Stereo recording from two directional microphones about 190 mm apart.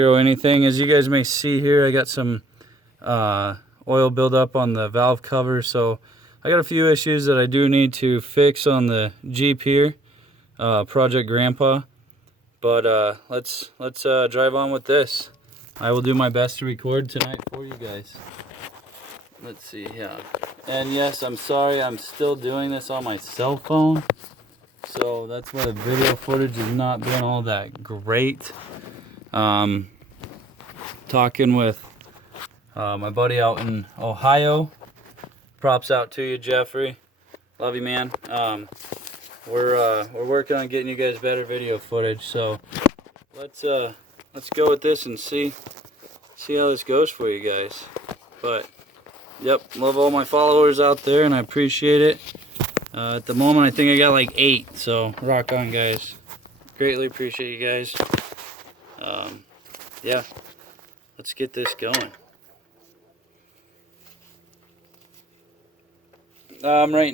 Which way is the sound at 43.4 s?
35° right (ahead or behind).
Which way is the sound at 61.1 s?
40° right (ahead or behind).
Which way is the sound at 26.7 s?
30° right (ahead or behind).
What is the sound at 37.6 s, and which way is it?
Speech, 35° right (ahead or behind).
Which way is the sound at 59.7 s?
45° right (ahead or behind).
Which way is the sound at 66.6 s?
35° right (ahead or behind).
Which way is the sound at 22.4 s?
30° right (ahead or behind).